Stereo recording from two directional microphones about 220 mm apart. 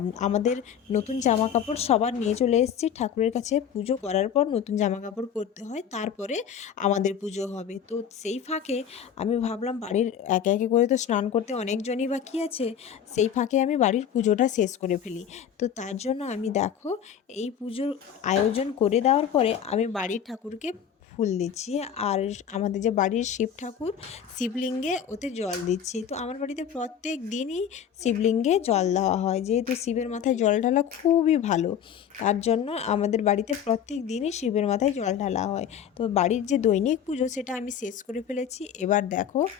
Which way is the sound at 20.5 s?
35° left (ahead or behind).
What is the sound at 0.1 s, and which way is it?
A woman's voice, 30° left (ahead or behind).